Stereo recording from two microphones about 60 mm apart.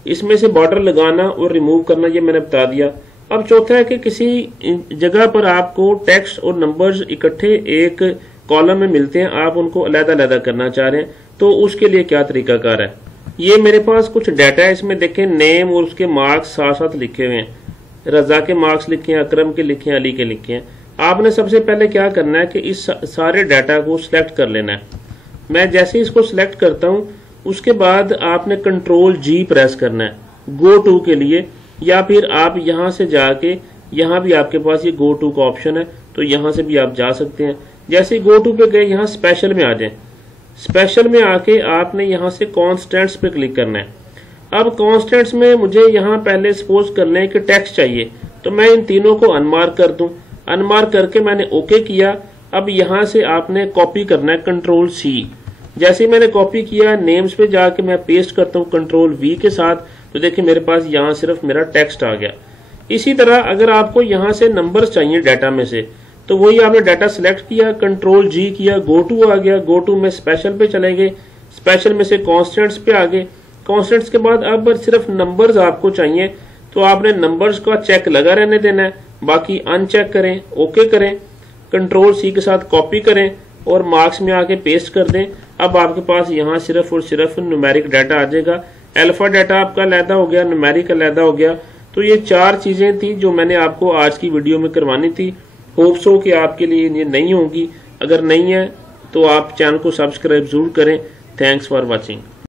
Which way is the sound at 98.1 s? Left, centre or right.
Right.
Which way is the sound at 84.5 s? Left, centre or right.
Centre.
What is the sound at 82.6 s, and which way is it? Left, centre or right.
A man's voice, right.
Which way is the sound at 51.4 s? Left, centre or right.
Centre.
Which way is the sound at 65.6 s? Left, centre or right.
Centre.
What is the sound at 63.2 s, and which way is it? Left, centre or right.
Speech, right.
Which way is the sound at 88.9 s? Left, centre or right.
Right.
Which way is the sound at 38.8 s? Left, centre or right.
Centre.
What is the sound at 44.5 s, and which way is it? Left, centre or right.
A man's voice, centre.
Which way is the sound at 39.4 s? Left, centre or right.
Right.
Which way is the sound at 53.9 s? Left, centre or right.
Centre.